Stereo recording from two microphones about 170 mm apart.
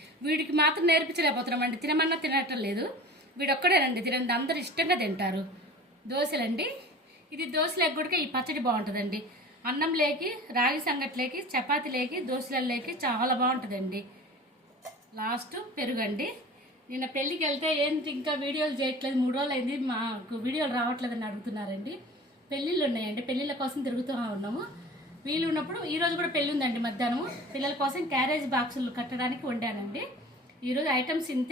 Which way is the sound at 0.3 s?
75° right (ahead or behind).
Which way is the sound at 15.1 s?
65° right (ahead or behind).